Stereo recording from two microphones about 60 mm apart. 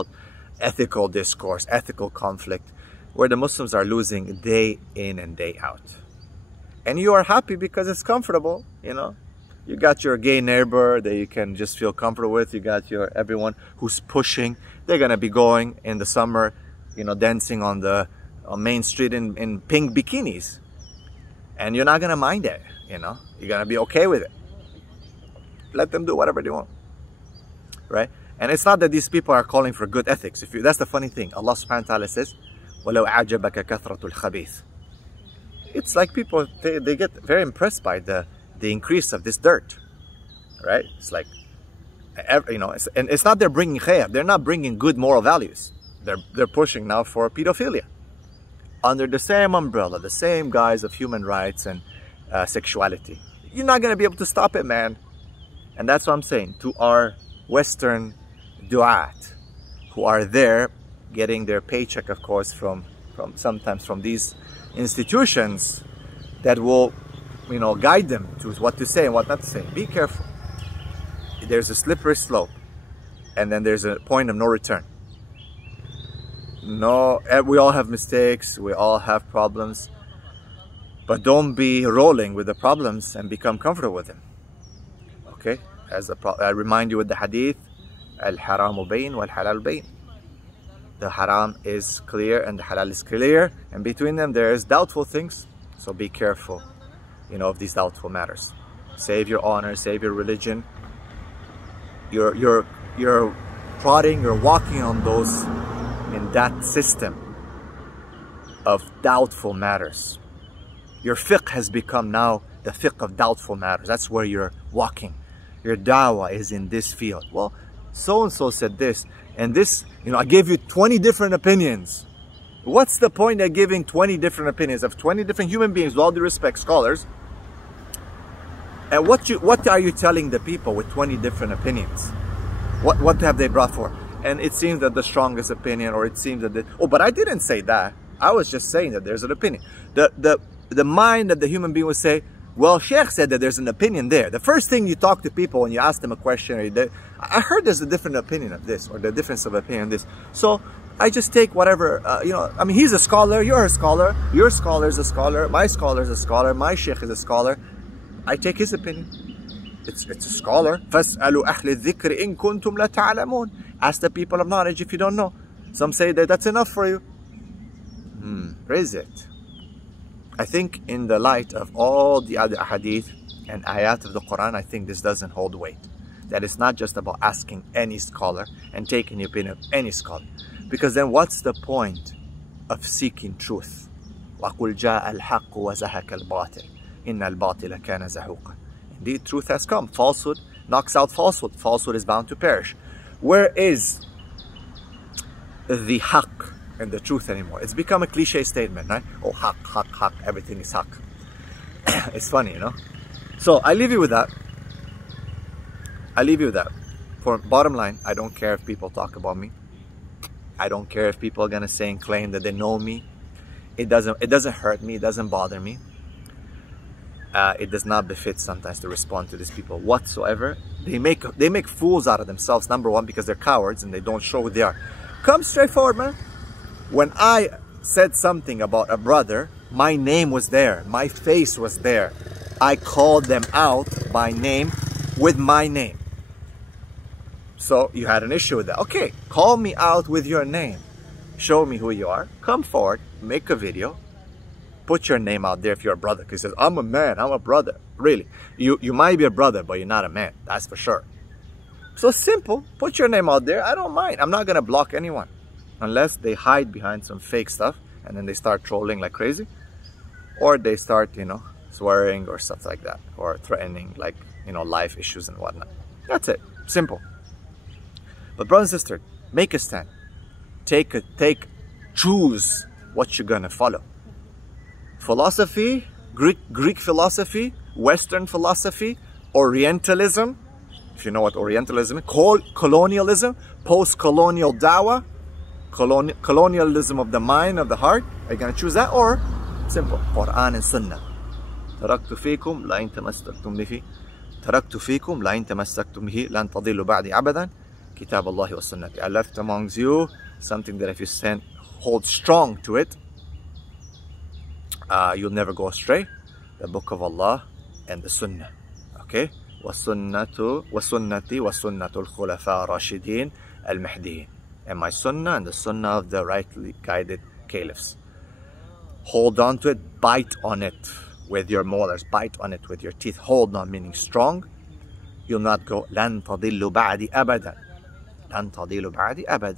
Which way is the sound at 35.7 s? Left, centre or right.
Right.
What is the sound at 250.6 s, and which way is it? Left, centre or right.
Speech, right.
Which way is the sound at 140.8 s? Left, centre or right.
Centre.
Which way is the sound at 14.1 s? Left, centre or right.
Centre.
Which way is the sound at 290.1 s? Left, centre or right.
Right.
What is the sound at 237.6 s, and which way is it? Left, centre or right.
Speech, right.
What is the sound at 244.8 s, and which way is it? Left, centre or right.
Speech, right.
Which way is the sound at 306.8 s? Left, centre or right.
Right.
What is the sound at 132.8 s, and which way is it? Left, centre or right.
Speech, right.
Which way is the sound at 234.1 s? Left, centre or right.
Right.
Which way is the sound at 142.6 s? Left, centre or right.
Right.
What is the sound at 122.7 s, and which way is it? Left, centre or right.
Speech, right.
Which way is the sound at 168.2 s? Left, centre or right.
Right.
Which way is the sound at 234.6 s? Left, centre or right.
Left.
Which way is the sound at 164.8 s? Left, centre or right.
Right.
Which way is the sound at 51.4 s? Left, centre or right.
Right.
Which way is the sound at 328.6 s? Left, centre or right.
Centre.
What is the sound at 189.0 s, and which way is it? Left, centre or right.
Speech, right.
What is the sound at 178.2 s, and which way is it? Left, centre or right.
Speech, right.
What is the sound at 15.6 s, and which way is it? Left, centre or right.
Speech, right.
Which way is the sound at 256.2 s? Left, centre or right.
Centre.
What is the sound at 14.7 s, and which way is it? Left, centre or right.
Speech, right.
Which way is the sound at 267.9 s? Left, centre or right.
Centre.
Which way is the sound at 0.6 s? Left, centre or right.
Right.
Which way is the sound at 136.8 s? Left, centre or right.
Right.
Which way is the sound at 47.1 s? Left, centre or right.
Right.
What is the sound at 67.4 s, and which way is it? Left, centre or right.
Speech, right.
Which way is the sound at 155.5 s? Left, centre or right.
Centre.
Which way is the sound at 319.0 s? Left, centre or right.
Right.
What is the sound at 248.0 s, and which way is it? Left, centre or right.
Speech, right.